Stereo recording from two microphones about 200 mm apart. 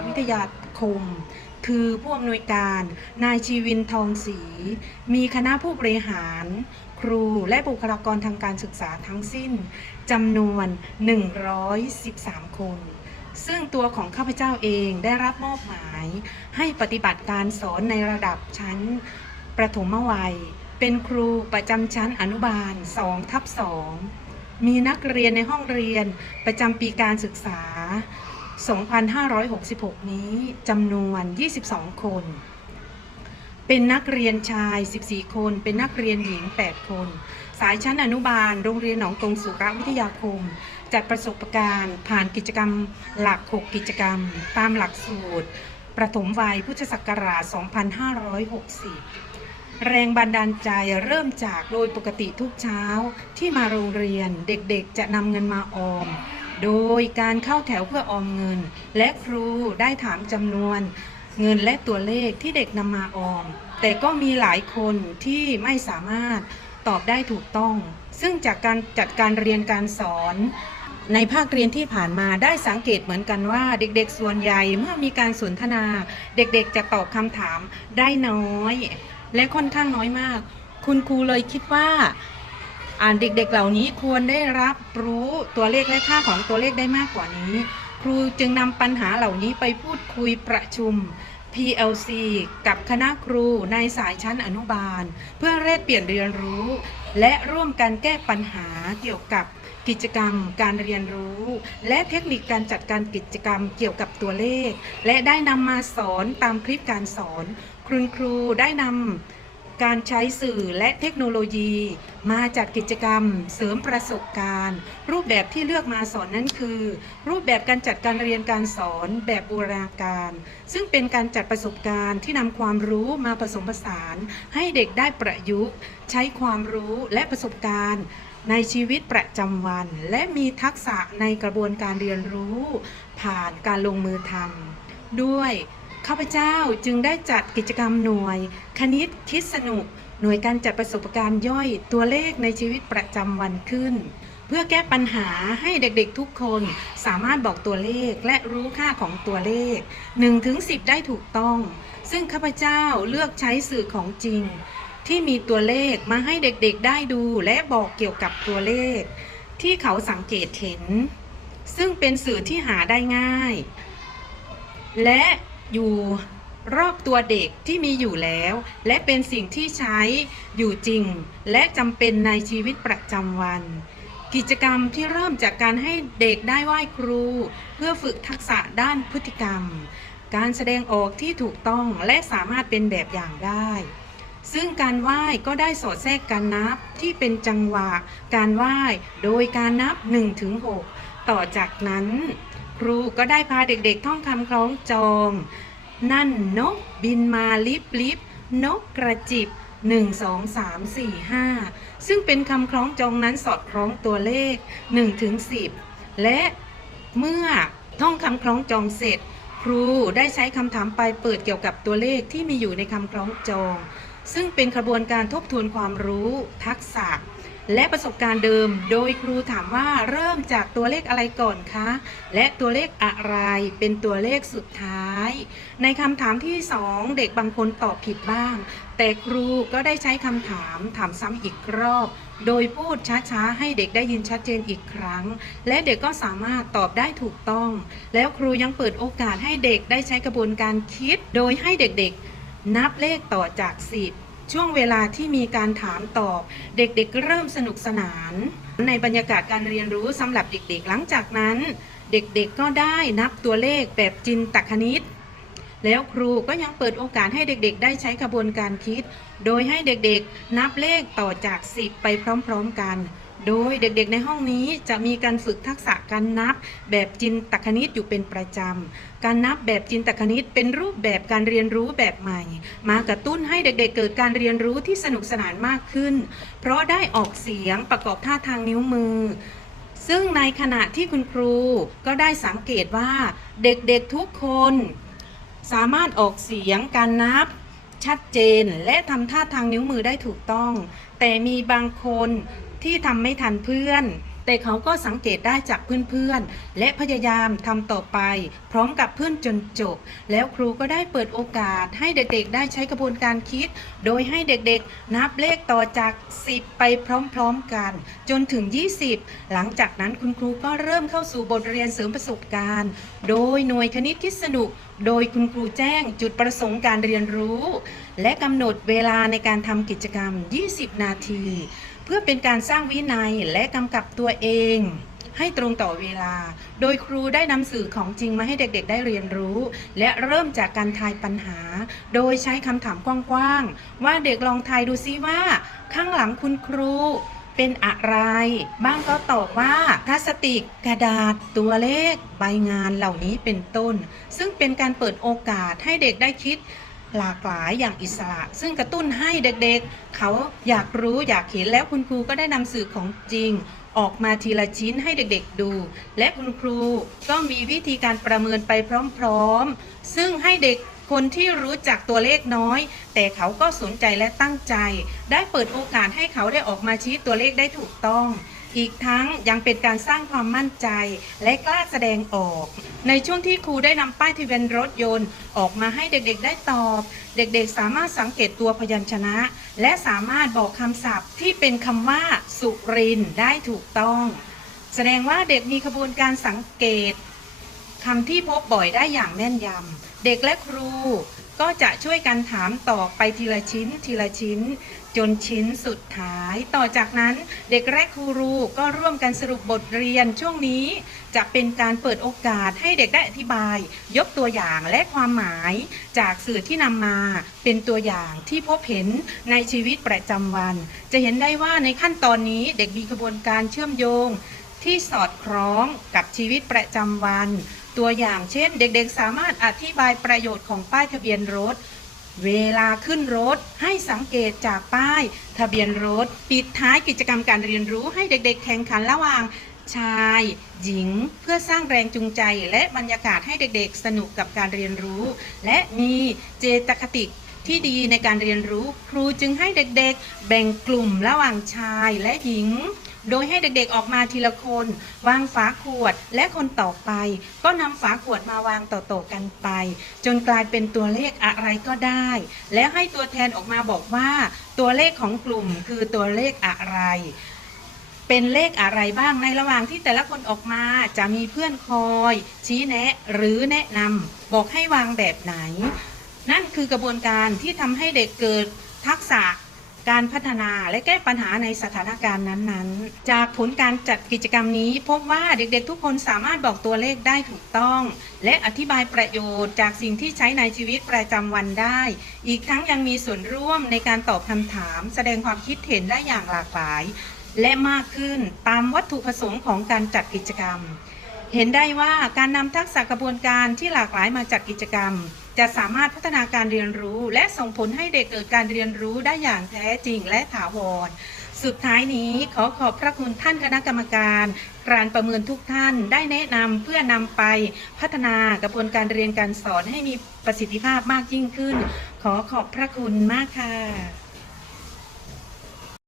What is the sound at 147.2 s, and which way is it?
A woman's voice, 10° right (ahead or behind).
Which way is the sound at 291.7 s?
10° right (ahead or behind).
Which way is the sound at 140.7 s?
10° right (ahead or behind).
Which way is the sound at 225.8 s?
10° right (ahead or behind).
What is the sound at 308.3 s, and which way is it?
A woman's voice, 15° right (ahead or behind).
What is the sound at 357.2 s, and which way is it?
A woman's voice, 15° right (ahead or behind).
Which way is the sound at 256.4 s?
10° right (ahead or behind).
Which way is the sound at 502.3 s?
15° right (ahead or behind).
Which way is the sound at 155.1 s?
10° right (ahead or behind).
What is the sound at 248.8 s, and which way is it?
A woman's voice, 10° right (ahead or behind).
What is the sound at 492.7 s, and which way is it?
A woman's voice, 10° right (ahead or behind).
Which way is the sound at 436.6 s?
15° right (ahead or behind).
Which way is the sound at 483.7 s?
10° right (ahead or behind).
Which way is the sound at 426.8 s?
5° right (ahead or behind).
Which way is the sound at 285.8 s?
25° right (ahead or behind).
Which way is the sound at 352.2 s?
15° right (ahead or behind).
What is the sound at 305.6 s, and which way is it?
A woman's voice, 15° right (ahead or behind).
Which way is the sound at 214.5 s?
15° right (ahead or behind).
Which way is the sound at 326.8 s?
15° right (ahead or behind).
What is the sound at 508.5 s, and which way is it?
A woman's voice, 10° right (ahead or behind).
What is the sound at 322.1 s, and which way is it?
A woman's voice, 15° right (ahead or behind).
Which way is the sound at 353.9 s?
10° right (ahead or behind).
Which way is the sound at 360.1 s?
15° right (ahead or behind).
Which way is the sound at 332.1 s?
10° right (ahead or behind).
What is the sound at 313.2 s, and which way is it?
A woman's voice, 15° right (ahead or behind).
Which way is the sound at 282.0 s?
15° right (ahead or behind).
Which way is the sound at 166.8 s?
15° right (ahead or behind).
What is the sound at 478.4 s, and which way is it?
A woman's voice, 10° right (ahead or behind).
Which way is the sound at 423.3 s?
10° right (ahead or behind).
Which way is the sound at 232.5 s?
10° right (ahead or behind).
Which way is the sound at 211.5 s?
10° right (ahead or behind).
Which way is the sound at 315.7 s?
15° right (ahead or behind).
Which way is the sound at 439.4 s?
15° right (ahead or behind).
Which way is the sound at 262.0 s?
10° right (ahead or behind).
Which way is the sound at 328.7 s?
10° right (ahead or behind).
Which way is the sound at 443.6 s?
15° right (ahead or behind).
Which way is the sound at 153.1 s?
15° right (ahead or behind).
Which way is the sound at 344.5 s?
15° right (ahead or behind).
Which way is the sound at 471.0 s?
10° right (ahead or behind).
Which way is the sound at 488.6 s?
10° right (ahead or behind).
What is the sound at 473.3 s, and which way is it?
A woman's voice, 10° right (ahead or behind).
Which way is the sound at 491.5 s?
10° right (ahead or behind).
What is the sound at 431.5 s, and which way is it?
A woman's voice, 15° right (ahead or behind).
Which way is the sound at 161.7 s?
15° right (ahead or behind).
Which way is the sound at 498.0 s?
10° right (ahead or behind).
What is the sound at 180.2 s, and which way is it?
Speech, 10° right (ahead or behind).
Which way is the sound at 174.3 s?
15° right (ahead or behind).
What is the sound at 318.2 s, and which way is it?
A woman's voice, 15° right (ahead or behind).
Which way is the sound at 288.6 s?
20° right (ahead or behind).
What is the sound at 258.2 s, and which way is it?
A woman's voice, 10° right (ahead or behind).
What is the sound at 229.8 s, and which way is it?
A woman's voice, 10° right (ahead or behind).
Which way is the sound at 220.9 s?
10° right (ahead or behind).